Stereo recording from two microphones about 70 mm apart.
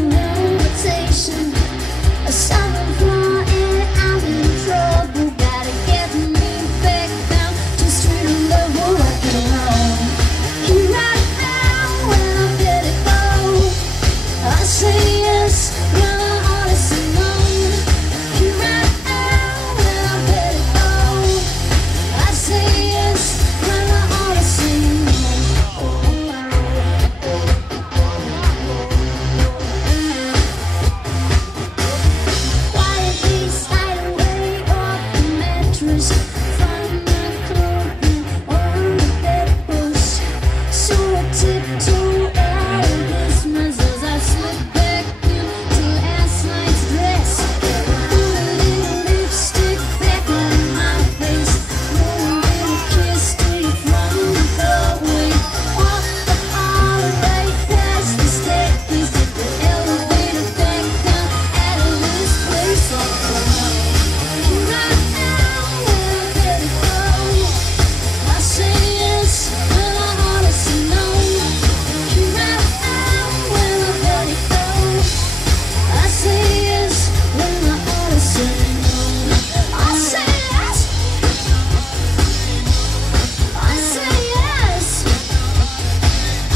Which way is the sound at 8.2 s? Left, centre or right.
Centre.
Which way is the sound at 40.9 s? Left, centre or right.
Centre.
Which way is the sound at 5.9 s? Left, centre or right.
Centre.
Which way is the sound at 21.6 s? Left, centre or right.
Centre.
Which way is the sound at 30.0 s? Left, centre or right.
Centre.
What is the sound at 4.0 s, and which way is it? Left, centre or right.
Music, centre.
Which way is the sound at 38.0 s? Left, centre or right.
Centre.